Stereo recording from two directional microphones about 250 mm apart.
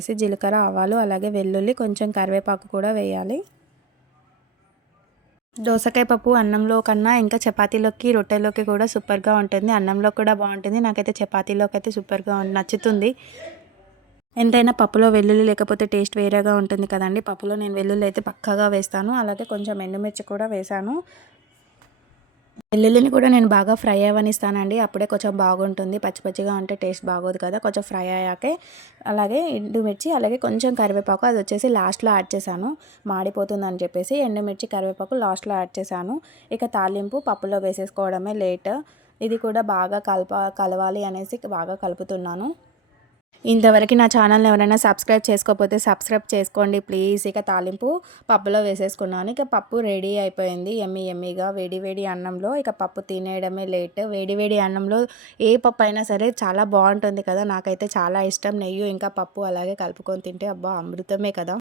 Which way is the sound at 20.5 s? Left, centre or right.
Centre.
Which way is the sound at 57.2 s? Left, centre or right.
Right.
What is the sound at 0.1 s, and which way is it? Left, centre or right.
Speech, right.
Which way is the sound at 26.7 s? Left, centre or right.
Right.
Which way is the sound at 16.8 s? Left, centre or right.
Right.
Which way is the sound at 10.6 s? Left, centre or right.
Right.